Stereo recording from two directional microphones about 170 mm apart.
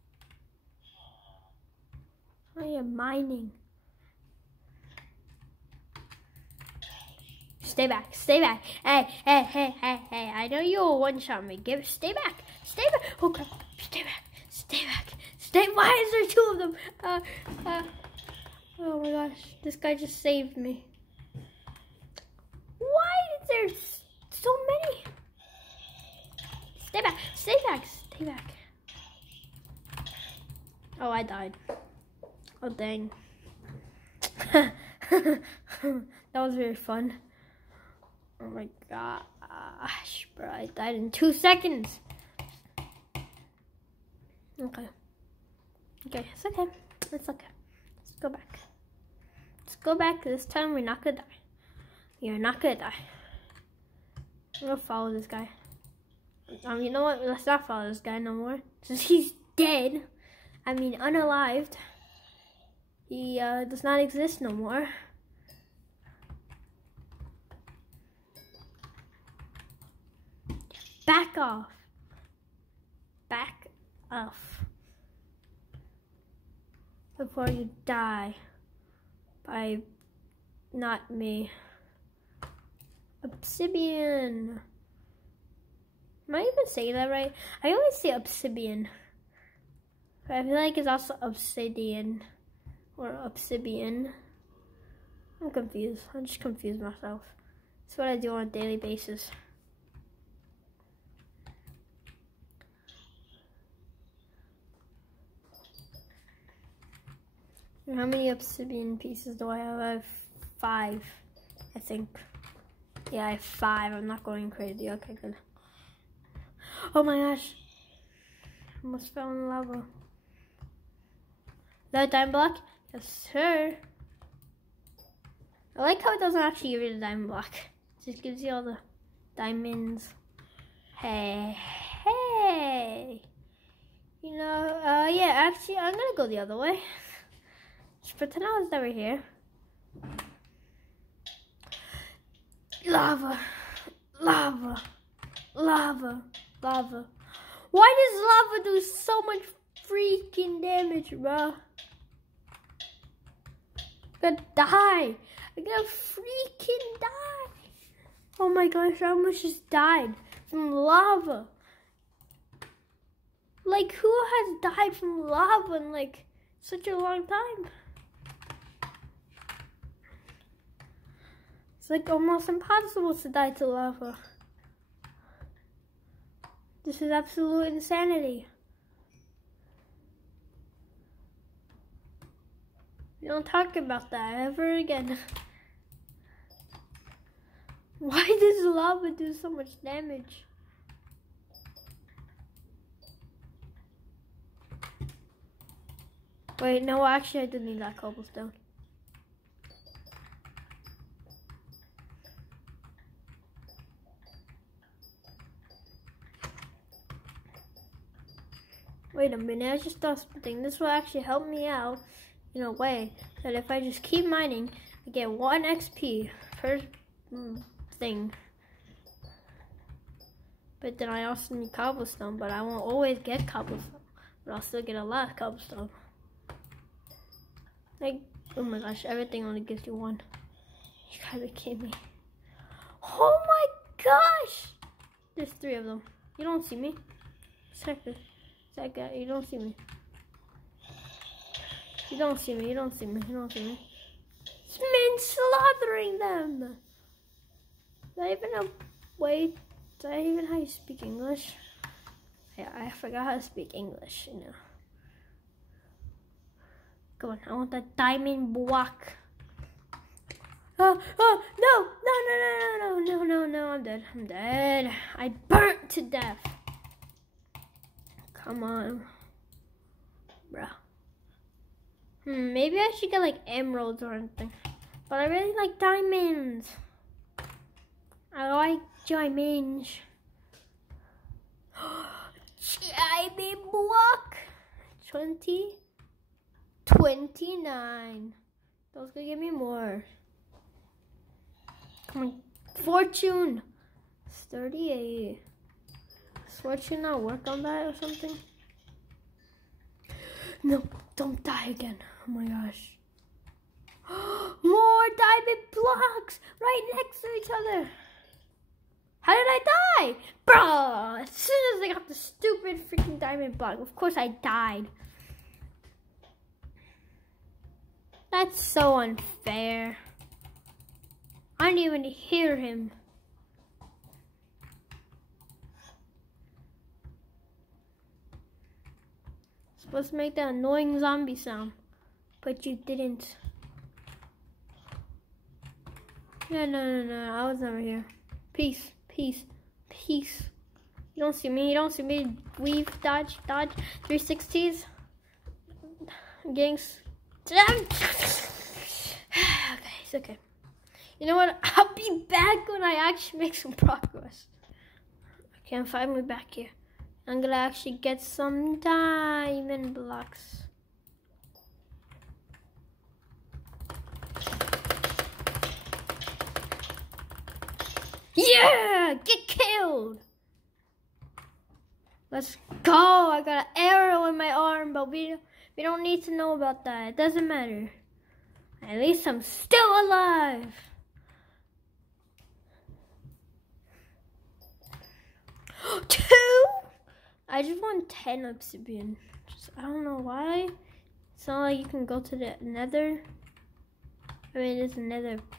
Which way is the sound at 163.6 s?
Centre (ahead or behind).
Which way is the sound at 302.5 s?
15° right (ahead or behind).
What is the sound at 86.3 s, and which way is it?
Speech, 10° right (ahead or behind).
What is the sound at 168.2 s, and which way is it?
Typing, 35° right (ahead or behind).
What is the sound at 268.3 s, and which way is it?
Speech, 15° right (ahead or behind).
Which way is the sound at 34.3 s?
15° right (ahead or behind).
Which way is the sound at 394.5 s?
Centre (ahead or behind).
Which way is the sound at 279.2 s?
10° right (ahead or behind).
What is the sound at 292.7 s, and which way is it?
Speech, 10° right (ahead or behind).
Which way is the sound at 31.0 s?
5° right (ahead or behind).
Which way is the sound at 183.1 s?
10° right (ahead or behind).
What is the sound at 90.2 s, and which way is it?
Speech, 10° right (ahead or behind).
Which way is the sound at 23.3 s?
10° right (ahead or behind).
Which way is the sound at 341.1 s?
10° right (ahead or behind).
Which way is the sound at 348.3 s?
15° right (ahead or behind).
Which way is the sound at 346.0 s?
5° right (ahead or behind).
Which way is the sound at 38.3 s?
5° right (ahead or behind).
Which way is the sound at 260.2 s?
15° right (ahead or behind).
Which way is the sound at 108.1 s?
20° right (ahead or behind).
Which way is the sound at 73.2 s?
10° right (ahead or behind).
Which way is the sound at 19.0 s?
5° right (ahead or behind).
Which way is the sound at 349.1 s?
5° right (ahead or behind).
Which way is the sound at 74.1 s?
15° right (ahead or behind).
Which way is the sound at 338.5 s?
10° right (ahead or behind).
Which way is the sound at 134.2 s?
15° right (ahead or behind).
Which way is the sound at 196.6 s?
10° right (ahead or behind).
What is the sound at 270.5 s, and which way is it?
Speech, 10° right (ahead or behind).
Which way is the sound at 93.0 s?
10° right (ahead or behind).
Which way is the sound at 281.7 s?
15° right (ahead or behind).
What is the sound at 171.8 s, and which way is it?
A woman's voice, 10° right (ahead or behind).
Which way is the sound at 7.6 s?
10° right (ahead or behind).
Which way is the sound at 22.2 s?
5° right (ahead or behind).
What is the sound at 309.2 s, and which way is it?
A woman's voice, 15° right (ahead or behind).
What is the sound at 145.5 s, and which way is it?
Speech, 10° right (ahead or behind).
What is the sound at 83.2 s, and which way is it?
Speech, 15° right (ahead or behind).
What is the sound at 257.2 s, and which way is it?
Speech, 5° right (ahead or behind).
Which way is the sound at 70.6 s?
10° right (ahead or behind).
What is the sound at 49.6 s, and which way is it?
A woman's voice, 10° right (ahead or behind).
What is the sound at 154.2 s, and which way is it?
A woman's voice, 15° right (ahead or behind).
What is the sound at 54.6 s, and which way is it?
A woman's voice, 15° right (ahead or behind).